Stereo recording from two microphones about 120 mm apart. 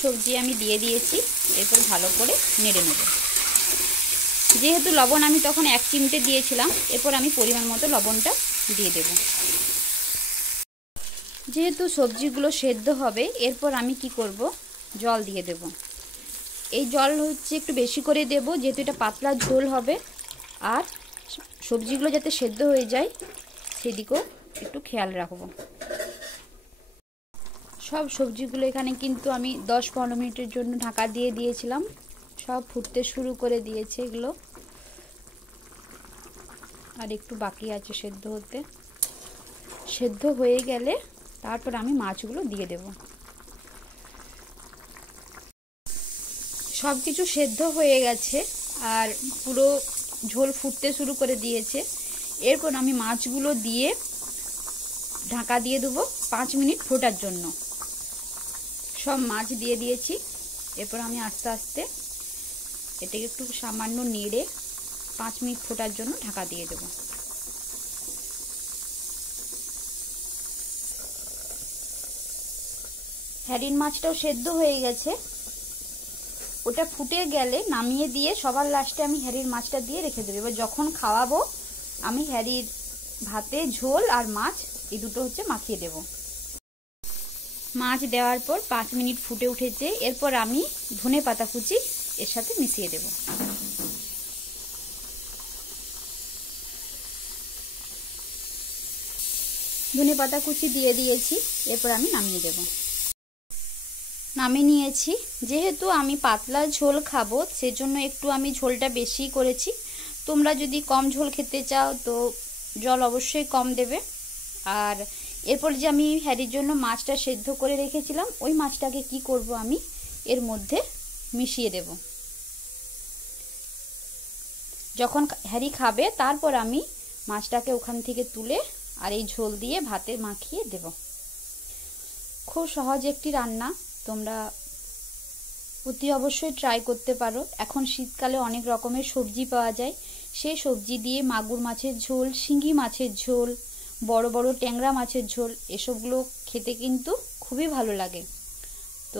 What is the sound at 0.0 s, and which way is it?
Sizzle, centre (ahead or behind).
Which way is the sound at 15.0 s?
5° left (ahead or behind).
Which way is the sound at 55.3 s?
Centre (ahead or behind).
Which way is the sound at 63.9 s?
Centre (ahead or behind).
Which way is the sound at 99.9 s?
25° left (ahead or behind).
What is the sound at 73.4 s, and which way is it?
Speech, 10° left (ahead or behind).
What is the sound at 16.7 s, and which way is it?
Sizzle, centre (ahead or behind).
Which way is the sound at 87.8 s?
5° left (ahead or behind).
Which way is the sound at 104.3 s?
Centre (ahead or behind).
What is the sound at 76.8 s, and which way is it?
Speech, 15° left (ahead or behind).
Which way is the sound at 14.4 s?
10° left (ahead or behind).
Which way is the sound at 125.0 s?
Centre (ahead or behind).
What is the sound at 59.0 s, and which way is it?
Speech, 5° left (ahead or behind).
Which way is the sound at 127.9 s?
5° left (ahead or behind).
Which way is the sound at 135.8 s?
Centre (ahead or behind).